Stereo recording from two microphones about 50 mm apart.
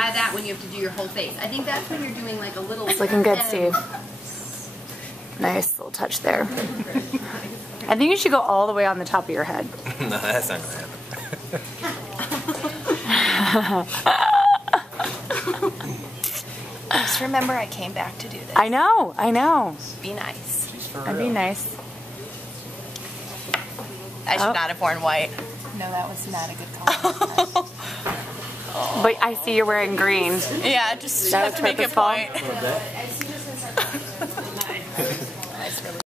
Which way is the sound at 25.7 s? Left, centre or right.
Right.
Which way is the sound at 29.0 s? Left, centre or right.
Centre.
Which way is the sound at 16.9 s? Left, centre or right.
Centre.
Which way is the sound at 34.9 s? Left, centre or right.
Left.